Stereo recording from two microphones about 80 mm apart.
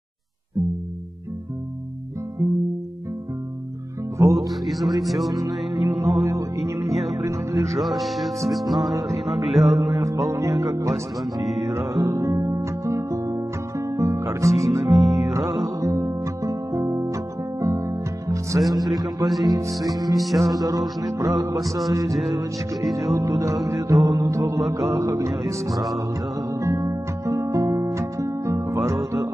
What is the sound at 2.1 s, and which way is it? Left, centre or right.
Music, right.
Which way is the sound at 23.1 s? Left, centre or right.
Right.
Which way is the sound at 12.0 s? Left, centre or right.
Right.